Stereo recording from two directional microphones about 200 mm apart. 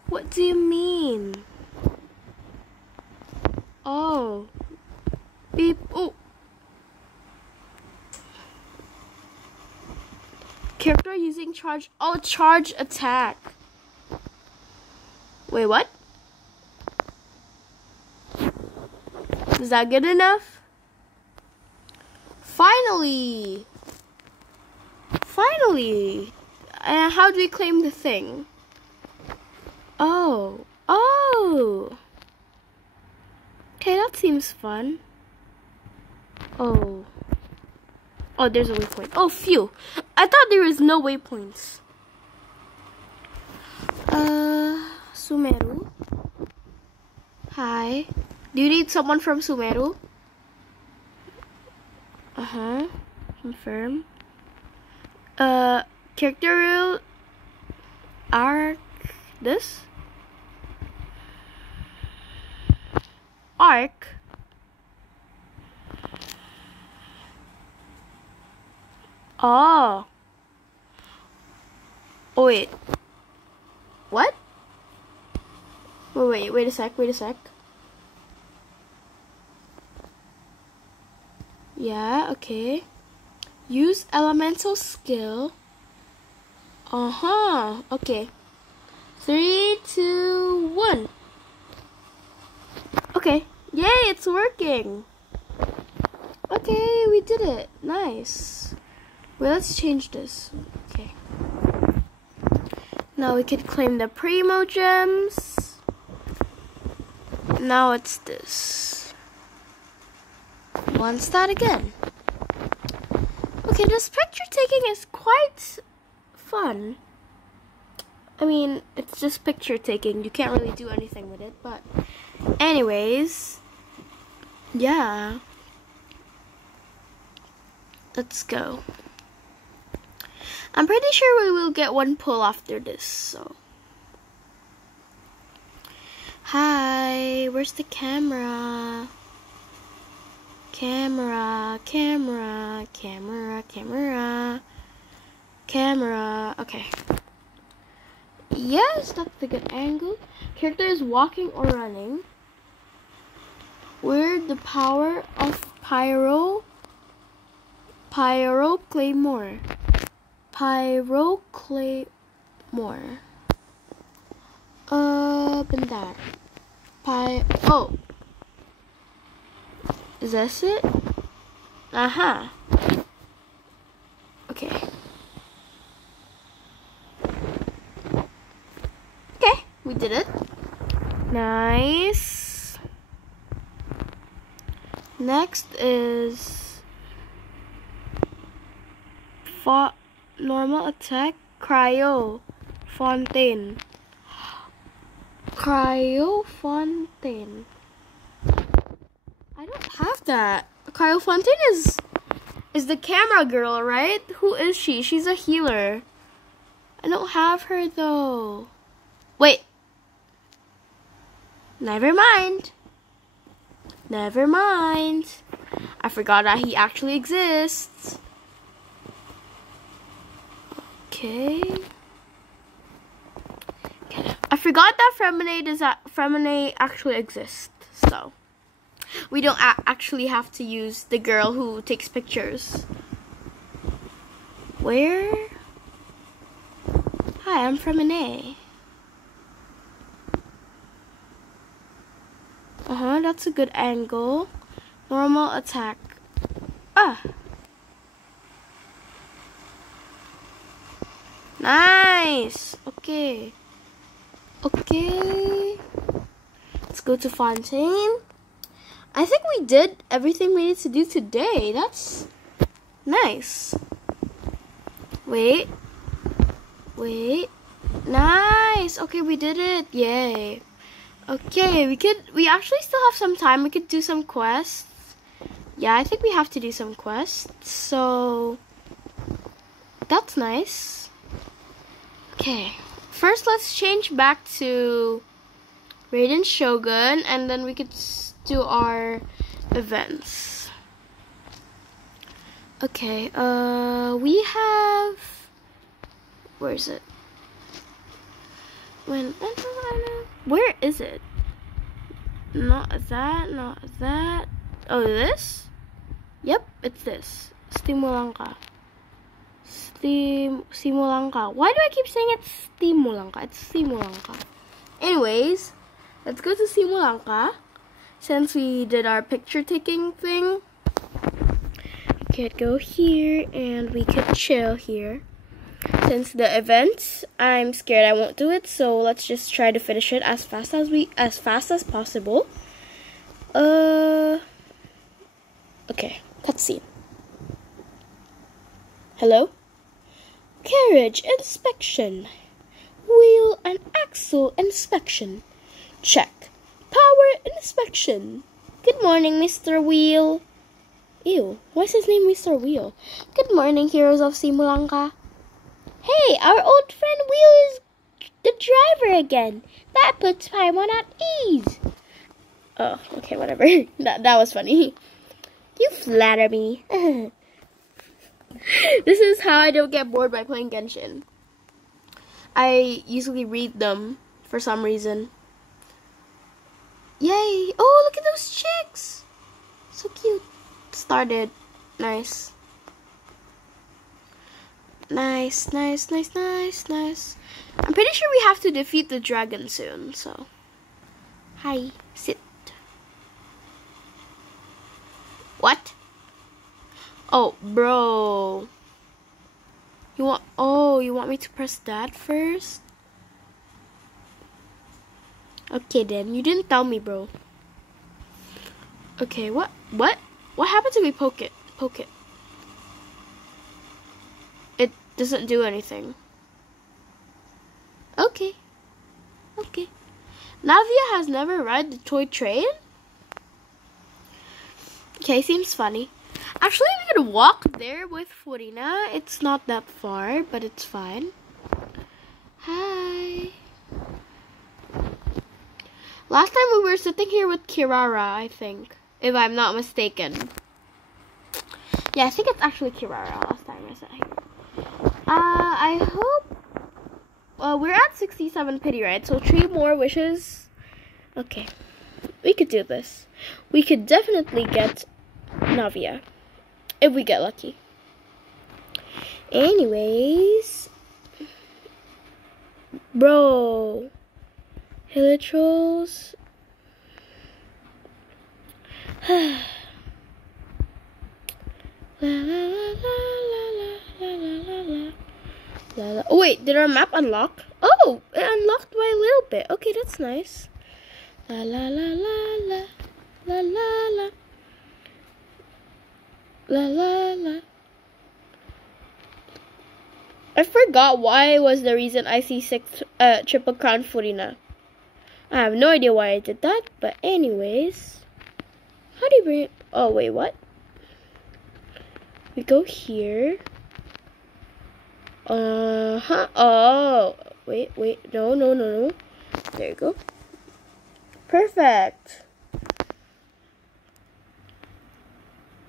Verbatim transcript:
What do you mean? Oh. Beep. Oh. Character using charge. Oh, charge attack. Wait, what? Is that good enough? Finally! Finally! And uh, how do we claim the thing? Oh. Oh! Okay, that seems fun. Oh. Oh, there's a waypoint. Oh, phew. I thought there was no waypoints. Uh, Sumeru. Hi. Do you need someone from Sumeru? Uh-huh. Confirm. Uh, character arc. This? Arc. Oh. Oh, wait. What? Wait, wait, wait a sec, wait a sec. Yeah, okay. Use elemental skill. Uh-huh. Okay. Three, two, one. Okay. Yay, it's working. Okay, we did it. Nice. Well, let's change this. Okay. Now we can claim the Primo Gems. Now it's this. Once that again. Okay, this picture taking is quite fun. I mean, it's just picture taking. You can't really do anything with it, but anyways, yeah. Let's go. I'm pretty sure we will get one pull after this, so. Hi, where's the camera? Camera, camera, camera, camera, camera. Okay. Yes, that's the good angle. Character is walking or running. Where the power of Pyro, Pyro Claymore. Pyro Claymore. Uh, bentar. Py. Oh. Is this it? Uh-huh. Okay. Okay, we did it. Nice. Next is Fa normal attack, cryo fontaine. Cryo fontaine. I don't have that. Cryo fontaine is is the camera girl, right? Who is she? She's a healer. I don't have her though. Wait. Never mind. Never mind. I forgot that he actually exists. Okay. Okay. I forgot that Fremonade is that Fremonade actually exists. So we don't a actually have to use the girl who takes pictures. Where? Hi, I'm Fremonade. Uh-huh, that's a good angle. Normal attack. Ah. Nice. Okay. Okay. Let's go to Fontaine. I think we did everything we need to do today. That's nice. Wait. Wait. Nice. Okay, we did it. Yay. Okay, we could we actually still have some time. We could do some quests. Yeah, I think we have to do some quests, so that's nice. Okay, first let's change back to Raiden Shogun, and then we could do our events. Okay, uh, we have, where is it? When, where is it? Not that, not that. Oh, this? Yep, it's this. Stimulanka. Stim, Stimulanka. Why do I keep saying it's Stimulanka? It's Stimulanka. Anyways, let's go to Stimulanka, since we did our picture taking thing. We could go here, and we could chill here. Since the event, I'm scared I won't do it, so let's just try to finish it as fast as we, as fast as possible. Uh, okay, cutscene. Hello? Carriage inspection. Wheel and axle inspection. Check. Power inspection. Good morning, Mister Wheel. Ew, why is his name Mister Wheel? Good morning, heroes of Stimulanka. Hey, our old friend Wheel is the driver again. That puts Paimon at ease. Oh, okay, whatever. that, that was funny. You flatter me. This is how I don't get bored by playing Genshin. I usually read them for some reason. Yay! Oh, look at those chicks! So cute. Started. Nice. Nice, nice, nice, nice, nice. I'm pretty sure we have to defeat the dragon soon, so. Hi, sit. What? Oh, bro. You want, oh, you want me to press that first? Okay then, you didn't tell me, bro. Okay, what, what? What happens if we poke it? Poke it. It doesn't do anything. Okay. Okay. Navia has never ride the toy train? Okay, seems funny. Actually, we could walk there with Furina. It's not that far, but it's fine. Hi. Last time we were sitting here with Kirara, I think. If I'm not mistaken. Yeah, I think it's actually Kirara last time I sat here. Uh, I hope... Well, we're at sixty-seven pity, right? So three more wishes. Okay. We could do this. We could definitely get Navia. If we get lucky. Anyways. Bro. Hilitrolls. la, la, la, la, la, la, la, la. La, la. Oh wait, did our map unlock? Oh, it unlocked by a little bit. Okay, that's nice. La la la la la la la la la la la. I forgot why was the reason I see six uh triple crown Furina. I have no idea why I did that, but anyways, how do you bring it? Oh wait, what? We go here. Uh huh. Oh wait, wait, no, no, no, no. There you go. Perfect.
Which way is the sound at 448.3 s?
15° right (ahead or behind).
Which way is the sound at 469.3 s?
50° right (ahead or behind).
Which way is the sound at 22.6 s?
15° left (ahead or behind).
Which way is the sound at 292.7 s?
15° right (ahead or behind).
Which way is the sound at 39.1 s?
5° right (ahead or behind).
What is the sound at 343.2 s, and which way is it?
A woman's voice, 40° right (ahead or behind).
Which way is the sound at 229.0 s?
10° left (ahead or behind).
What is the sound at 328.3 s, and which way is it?
Speech, 10° right (ahead or behind).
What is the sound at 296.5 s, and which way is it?
Speech, 15° right (ahead or behind).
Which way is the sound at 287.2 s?
5° right (ahead or behind).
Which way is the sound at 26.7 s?
10° right (ahead or behind).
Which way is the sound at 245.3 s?
10° left (ahead or behind).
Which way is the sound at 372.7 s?
Centre (ahead or behind).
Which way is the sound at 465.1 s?
Centre (ahead or behind).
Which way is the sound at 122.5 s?
Centre (ahead or behind).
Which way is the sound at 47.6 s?
10° right (ahead or behind).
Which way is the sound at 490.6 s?
Centre (ahead or behind).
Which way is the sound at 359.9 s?
Centre (ahead or behind).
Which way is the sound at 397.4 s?
10° right (ahead or behind).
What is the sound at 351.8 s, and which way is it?
Speech, 40° right (ahead or behind).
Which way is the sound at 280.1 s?
10° right (ahead or behind).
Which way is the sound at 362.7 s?
5° right (ahead or behind).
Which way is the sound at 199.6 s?
10° left (ahead or behind).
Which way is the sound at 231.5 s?
15° right (ahead or behind).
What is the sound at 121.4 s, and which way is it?
Speech, 10° right (ahead or behind).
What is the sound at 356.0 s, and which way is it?
Speech, 5° left (ahead or behind).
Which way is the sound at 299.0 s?
10° right (ahead or behind).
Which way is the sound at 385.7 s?
10° right (ahead or behind).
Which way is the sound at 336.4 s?
30° right (ahead or behind).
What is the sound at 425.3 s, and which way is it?
Speech, 10° right (ahead or behind).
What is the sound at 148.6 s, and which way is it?
Speech, 5° left (ahead or behind).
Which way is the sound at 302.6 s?
5° right (ahead or behind).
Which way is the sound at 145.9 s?
Centre (ahead or behind).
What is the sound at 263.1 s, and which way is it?
A woman's voice, 5° right (ahead or behind).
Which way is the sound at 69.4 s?
5° left (ahead or behind).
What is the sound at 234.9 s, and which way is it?
A woman's voice, centre (ahead or behind).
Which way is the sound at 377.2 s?
Centre (ahead or behind).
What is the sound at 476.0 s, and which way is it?
Speech, 15° right (ahead or behind).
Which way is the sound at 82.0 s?
10° right (ahead or behind).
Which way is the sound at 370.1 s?
15° right (ahead or behind).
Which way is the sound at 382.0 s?
10° right (ahead or behind).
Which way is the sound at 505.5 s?
5° left (ahead or behind).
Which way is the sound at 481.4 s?
10° right (ahead or behind).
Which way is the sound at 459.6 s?
10° right (ahead or behind).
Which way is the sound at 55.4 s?
5° left (ahead or behind).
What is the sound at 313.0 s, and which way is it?
A woman's voice, 25° right (ahead or behind).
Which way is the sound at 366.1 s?
Centre (ahead or behind).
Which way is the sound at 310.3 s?
30° right (ahead or behind).